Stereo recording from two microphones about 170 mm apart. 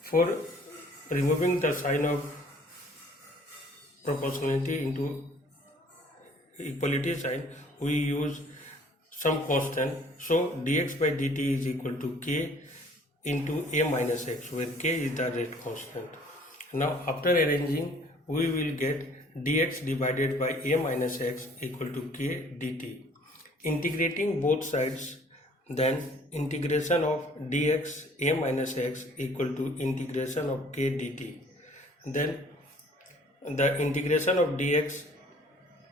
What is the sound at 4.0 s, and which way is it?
Speech, 55° left (ahead or behind).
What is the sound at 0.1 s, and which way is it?
Speech, 55° left (ahead or behind).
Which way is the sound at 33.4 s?
45° left (ahead or behind).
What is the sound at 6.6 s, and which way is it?
Speech, 45° left (ahead or behind).